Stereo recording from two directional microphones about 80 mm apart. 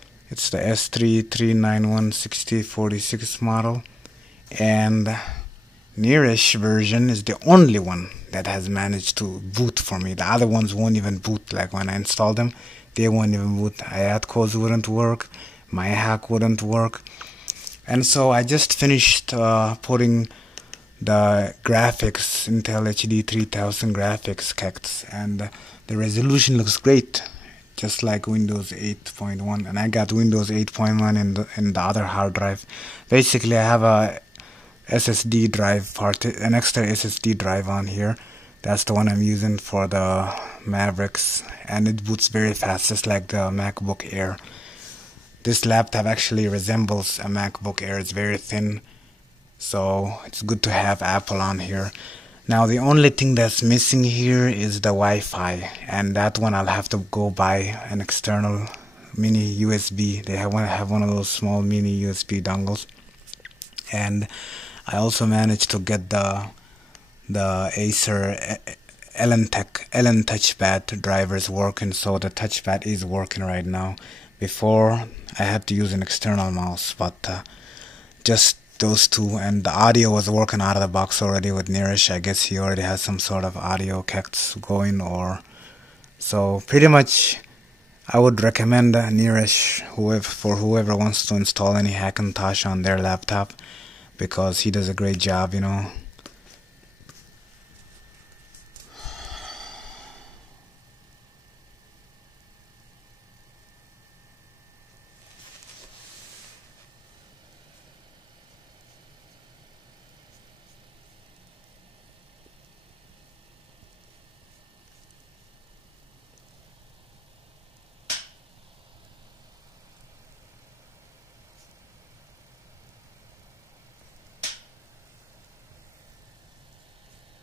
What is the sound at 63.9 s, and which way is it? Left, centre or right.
Speech, centre.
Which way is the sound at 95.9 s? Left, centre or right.
Centre.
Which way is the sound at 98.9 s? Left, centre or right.
Centre.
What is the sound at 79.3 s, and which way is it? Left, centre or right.
Speech, centre.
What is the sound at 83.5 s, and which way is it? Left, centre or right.
Speech, centre.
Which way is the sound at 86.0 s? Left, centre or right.
Right.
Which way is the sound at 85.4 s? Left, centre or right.
Centre.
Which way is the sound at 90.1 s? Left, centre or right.
Centre.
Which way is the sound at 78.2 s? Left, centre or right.
Centre.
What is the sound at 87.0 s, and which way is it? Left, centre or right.
Speech, right.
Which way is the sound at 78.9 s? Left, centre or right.
Centre.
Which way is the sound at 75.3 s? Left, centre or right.
Centre.